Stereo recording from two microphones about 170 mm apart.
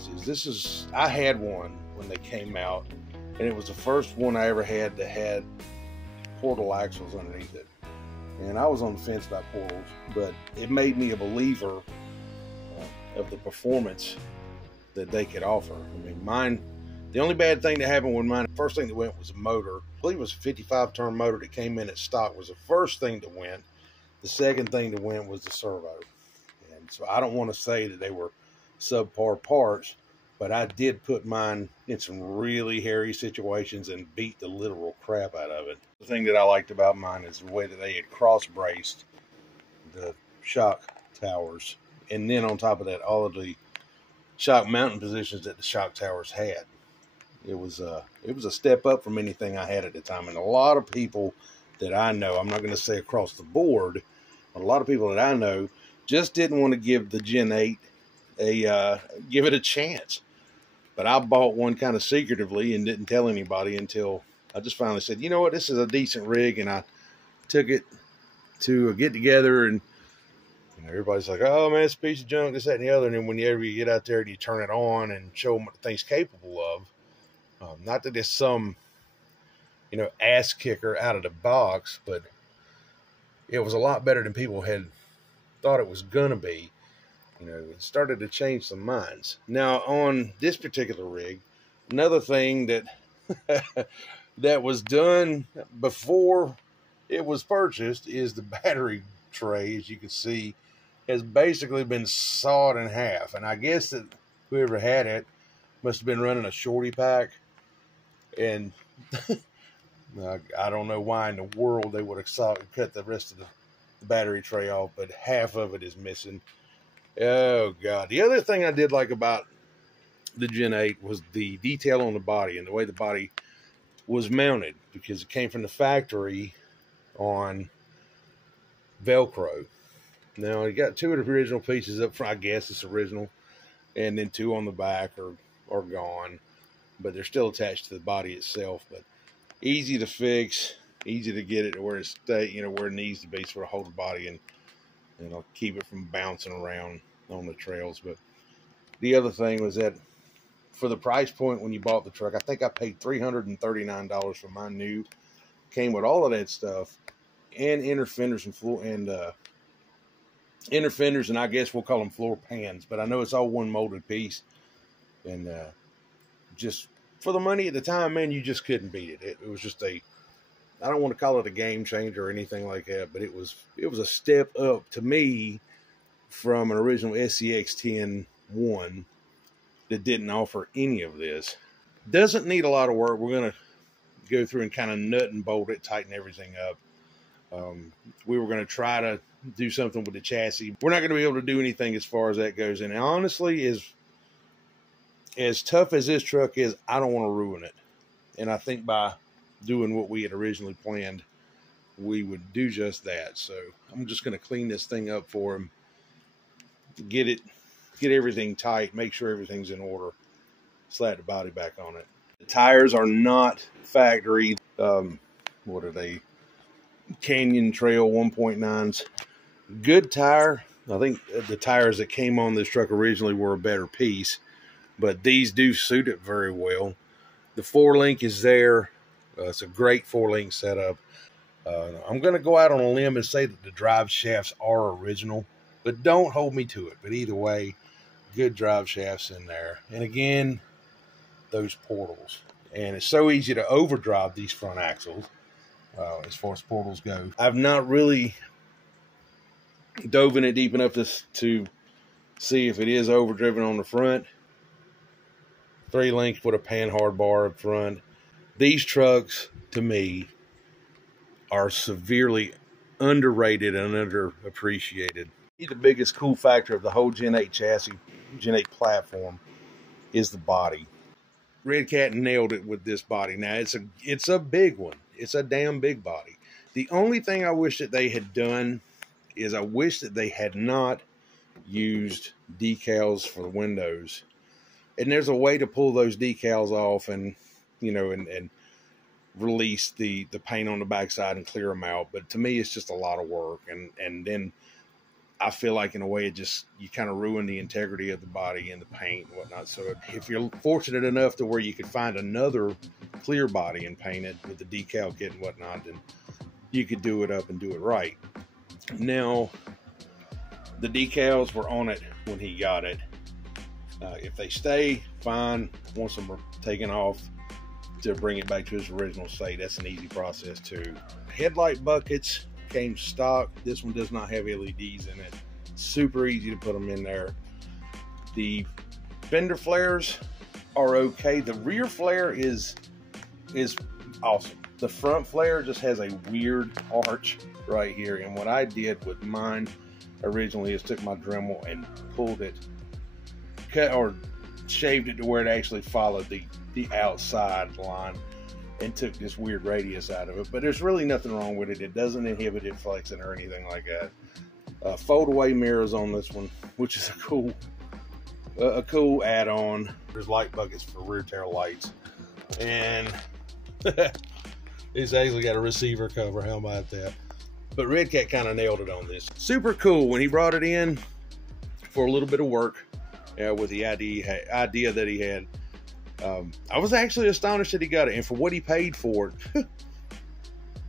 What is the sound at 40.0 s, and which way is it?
Speech, 5° left (ahead or behind).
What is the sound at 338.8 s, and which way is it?
Speech, 15° left (ahead or behind).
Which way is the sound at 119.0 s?
10° right (ahead or behind).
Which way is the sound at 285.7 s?
5° left (ahead or behind).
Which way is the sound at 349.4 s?
Centre (ahead or behind).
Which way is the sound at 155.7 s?
Centre (ahead or behind).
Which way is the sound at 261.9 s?
5° left (ahead or behind).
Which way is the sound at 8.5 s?
20° left (ahead or behind).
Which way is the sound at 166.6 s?
5° right (ahead or behind).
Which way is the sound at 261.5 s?
5° left (ahead or behind).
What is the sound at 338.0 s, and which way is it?
Speech, centre (ahead or behind).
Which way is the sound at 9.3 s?
Centre (ahead or behind).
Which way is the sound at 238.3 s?
Centre (ahead or behind).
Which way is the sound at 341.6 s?
Centre (ahead or behind).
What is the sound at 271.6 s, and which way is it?
Speech, 10° right (ahead or behind).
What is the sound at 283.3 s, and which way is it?
Speech, centre (ahead or behind).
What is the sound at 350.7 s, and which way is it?
Speech, 15° left (ahead or behind).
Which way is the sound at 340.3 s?
15° left (ahead or behind).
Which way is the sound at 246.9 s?
15° left (ahead or behind).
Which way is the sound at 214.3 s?
10° left (ahead or behind).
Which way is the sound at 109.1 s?
5° left (ahead or behind).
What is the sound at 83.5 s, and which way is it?
A man's voice, 5° right (ahead or behind).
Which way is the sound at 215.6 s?
Centre (ahead or behind).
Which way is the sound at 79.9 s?
Centre (ahead or behind).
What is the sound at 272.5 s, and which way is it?
Speech, 5° left (ahead or behind).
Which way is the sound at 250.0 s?
5° left (ahead or behind).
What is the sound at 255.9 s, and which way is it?
Speech, centre (ahead or behind).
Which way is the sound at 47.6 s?
Centre (ahead or behind).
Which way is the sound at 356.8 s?
15° left (ahead or behind).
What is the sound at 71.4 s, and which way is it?
Speech, centre (ahead or behind).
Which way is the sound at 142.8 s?
Centre (ahead or behind).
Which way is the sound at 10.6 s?
20° left (ahead or behind).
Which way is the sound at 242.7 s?
5° left (ahead or behind).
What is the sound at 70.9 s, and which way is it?
Speech, centre (ahead or behind).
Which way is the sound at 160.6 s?
Centre (ahead or behind).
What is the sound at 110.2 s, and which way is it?
Speech, 10° left (ahead or behind).